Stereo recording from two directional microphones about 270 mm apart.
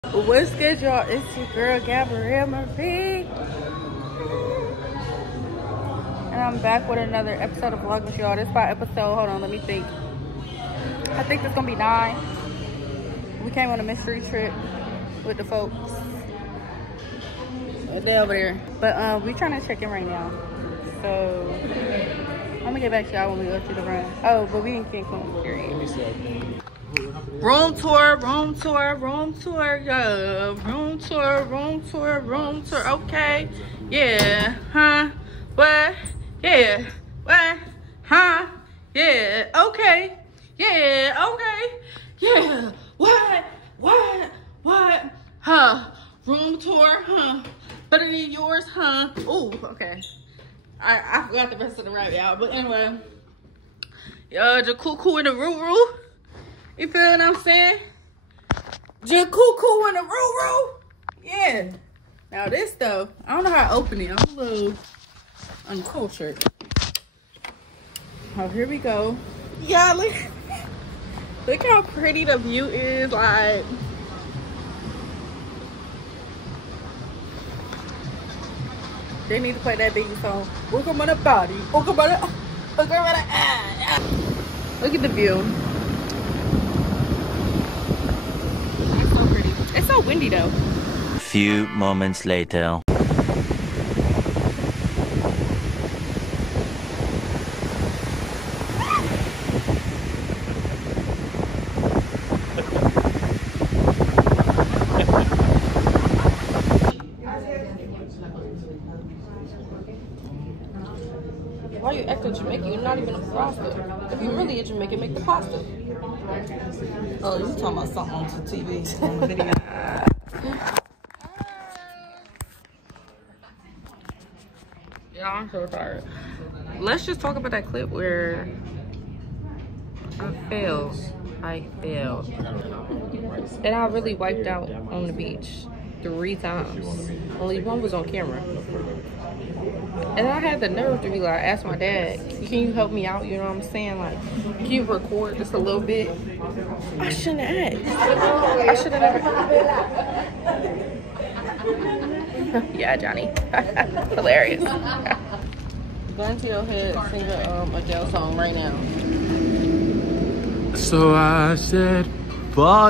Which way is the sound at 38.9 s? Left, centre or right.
Centre.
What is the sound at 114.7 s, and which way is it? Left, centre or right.
A woman's voice, centre.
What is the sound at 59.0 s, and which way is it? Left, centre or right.
A woman's voice, left.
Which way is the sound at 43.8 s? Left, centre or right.
Right.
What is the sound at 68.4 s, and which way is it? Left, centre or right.
A woman's voice, centre.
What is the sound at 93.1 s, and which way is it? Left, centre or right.
Wind, centre.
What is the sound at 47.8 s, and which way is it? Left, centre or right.
A woman's voice, centre.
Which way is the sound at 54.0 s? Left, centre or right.
Centre.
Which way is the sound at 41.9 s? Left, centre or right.
Centre.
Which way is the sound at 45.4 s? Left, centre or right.
Centre.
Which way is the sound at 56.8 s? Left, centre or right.
Centre.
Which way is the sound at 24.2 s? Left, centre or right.
Centre.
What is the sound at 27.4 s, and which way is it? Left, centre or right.
A woman's voice, centre.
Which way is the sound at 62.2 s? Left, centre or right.
Centre.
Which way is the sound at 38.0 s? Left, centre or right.
Centre.